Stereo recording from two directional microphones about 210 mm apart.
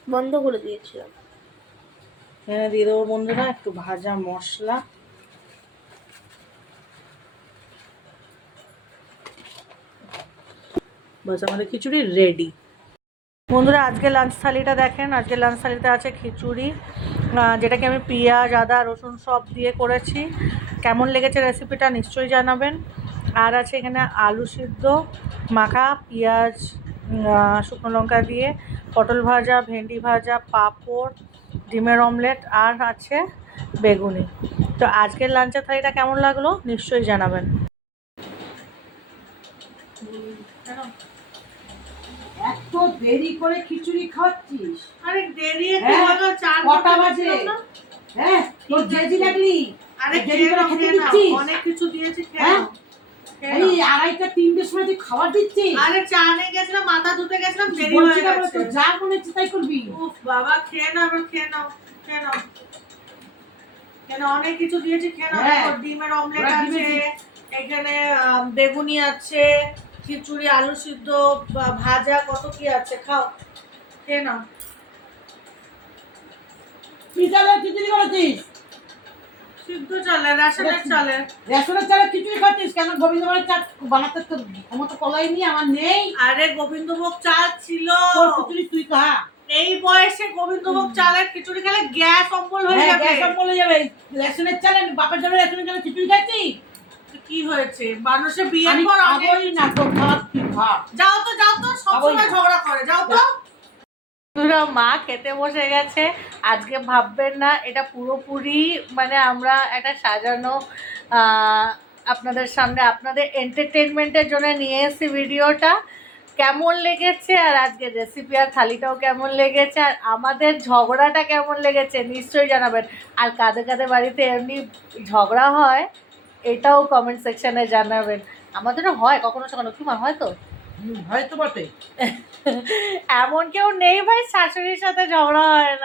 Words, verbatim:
বন্ধ করে দিয়েছিলাম। এখানে দিয়ে দেবো বন্ধুরা একটু ভাজা মশলা, বাস আমাদের খিচুড়ি রেডি। বন্ধুরা আজকে লাঞ্চ থালিটা দেখেন, আজকে লাঞ্চ থালিতে আছে খিচুড়ি, যেটাকে আমি পেঁয়াজ আদা রসুন সব দিয়ে করেছি। কেমন লেগেছে রেসিপিটা নিশ্চয়ই জানাবেন। আর আছে এখানে আলু সিদ্ধ মাখা, পেঁয়াজ শুকনো লঙ্কা দিয়ে, পটল ভাজা, ভেন্ডি ভাজা, পাঁপড়, ডিমের অমলেট, আর আছে বেগুনি। তো আজকের লাঞ্চের থালিটা কেমন লাগলো নিশ্চয়ই জানাবেন। এত দেরি করে খিচুড়ি খাচ্ছিস? আরে দেরি একটু হলো, চার কটা বাজে? হ্যাঁ তোর জেজি লাগলি? আরে দেরি করে খেতে দিচ্ছিস? অনেক কিছু দিয়েছি খেয়ে। এই আড়াইটা তিনটের সময় তুই খাবার দিচ্ছিস? আরে চা নিয়ে গেছিলাম, মাথা ধুতে গেছিলাম, দেরি হয়ে গেছে। তো যা মনে হচ্ছে তাই করবি। উফ বাবা, খেয়ে নাও, খেয়ে নাও, খেয়ে নাও, কেন অনেক কিছু দিয়েছি খেয়ে নাও। ডিমের অমলেট আছে, এখানে বেগুনি আছে, খিচুড়ি, আলু সিদ্ধ, ভাজা, কত কি আছে, খাও, খেয়ে নাও। কি চালের খিচুড়ি করেছিস? সিদ্ধ চালের, রেশনের চালের। রেশনের চালের খিচুড়ি খাচ্ছিস কেন? গোবিন্দভোগের চাল বানাতে তো আমার তো কলাই নি, আমার নেই। আরে গোবিন্দভোগ চাল ছিল। তোর খিচুড়ি তুই খা। এই বয়সে গোবিন্দভোগ চালের খিচুড়ি খেলে গ্যাস অম্বল হয়ে যাবে। গ্যাস অম্বল হয়ে যাবে। রেশনের চালের বাপের জন্য রেশনের চালের খিচুড়ি খাচ্ছিস? কি হয়েছে? মানুষের বিয়ের পর আবই না তো খাওয়া, তুই খা। যাও তো, যাও তো, সবসময় ঝগড়া করে, যাও তো। পুরো মা খেতে বসে গেছে। আজকে ভাববেন না এটা পুরোপুরি মানে আমরা একটা সাজানো আপনাদের সামনে আপনাদের এন্টারটেনমেন্টের জন্য নিয়ে এসেছি ভিডিওটা। কেমন লেগেছে আর আজকের রেসিপি আর থালিটাও কেমন লেগেছে আর আমাদের ঝগড়াটা কেমন লেগেছে নিশ্চয়ই জানাবেন। আর কাদের কাদের বাড়িতে এমনি ঝগড়া হয় এটাও কমেন্ট সেকশানে জানাবেন। আমাদেরও হয় কখনো কখনো, কি মা হয় তো? হয়তো বটে। এমন কেউ নেই ভাই শাশুড়ির সাথে ঝগড়া হয় না।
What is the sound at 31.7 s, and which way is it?
A woman's voice, 10° right (ahead or behind).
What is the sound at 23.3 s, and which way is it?
A woman's voice, 10° right (ahead or behind).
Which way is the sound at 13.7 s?
10° right (ahead or behind).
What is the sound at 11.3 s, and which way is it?
Speech, 15° left (ahead or behind).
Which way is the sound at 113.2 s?
5° left (ahead or behind).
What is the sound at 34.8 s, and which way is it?
A woman's voice, 10° right (ahead or behind).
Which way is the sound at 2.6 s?
20° left (ahead or behind).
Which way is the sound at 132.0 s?
10° left (ahead or behind).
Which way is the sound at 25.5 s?
10° right (ahead or behind).